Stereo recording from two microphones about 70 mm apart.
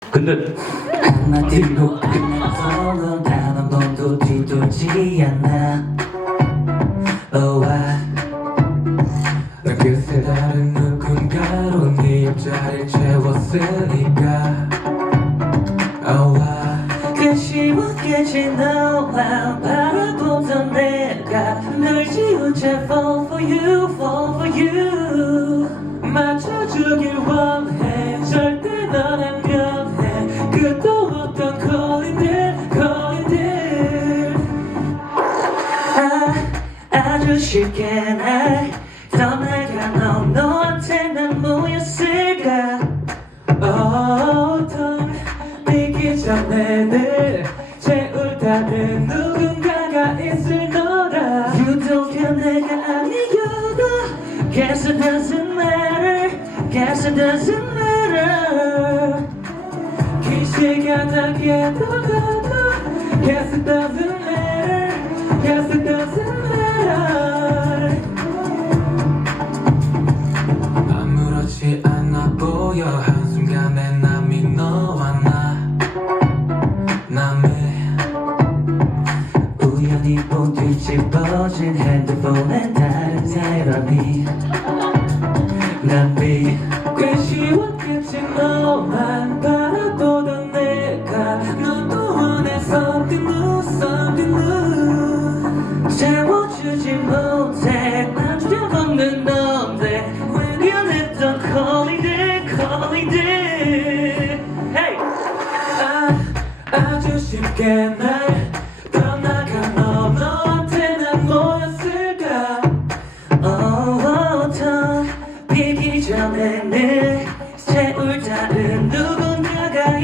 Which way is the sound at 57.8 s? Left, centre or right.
Right.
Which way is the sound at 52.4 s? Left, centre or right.
Right.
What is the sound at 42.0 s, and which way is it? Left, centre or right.
Music, right.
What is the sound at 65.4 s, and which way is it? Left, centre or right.
Music, right.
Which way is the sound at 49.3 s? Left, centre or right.
Right.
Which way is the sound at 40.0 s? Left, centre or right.
Right.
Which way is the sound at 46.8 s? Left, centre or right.
Right.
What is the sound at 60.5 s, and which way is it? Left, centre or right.
Music, right.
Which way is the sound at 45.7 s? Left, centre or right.
Right.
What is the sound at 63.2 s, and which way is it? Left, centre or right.
Music, right.